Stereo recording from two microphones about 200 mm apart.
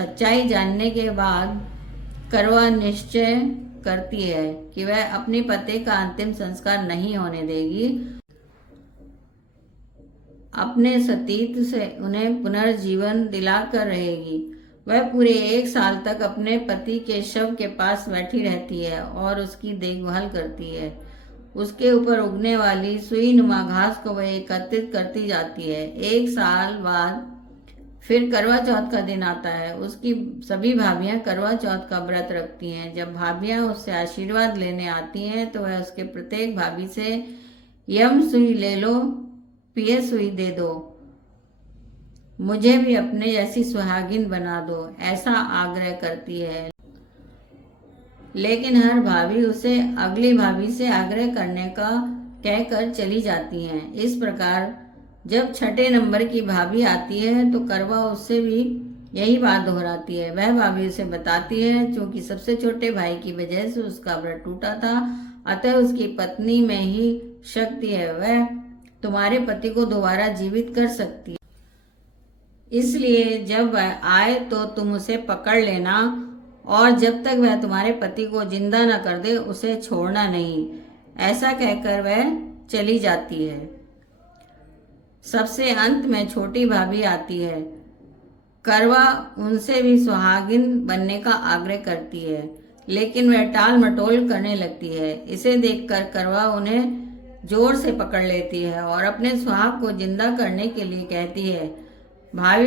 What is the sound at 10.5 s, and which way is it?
A woman's voice, 55° right (ahead or behind).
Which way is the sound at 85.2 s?
55° right (ahead or behind).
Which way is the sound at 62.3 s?
55° right (ahead or behind).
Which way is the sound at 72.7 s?
55° right (ahead or behind).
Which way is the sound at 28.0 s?
55° right (ahead or behind).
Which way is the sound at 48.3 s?
55° right (ahead or behind).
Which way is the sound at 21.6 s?
55° right (ahead or behind).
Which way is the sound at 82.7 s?
55° right (ahead or behind).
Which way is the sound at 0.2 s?
55° right (ahead or behind).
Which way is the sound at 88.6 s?
55° right (ahead or behind).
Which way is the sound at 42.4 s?
55° right (ahead or behind).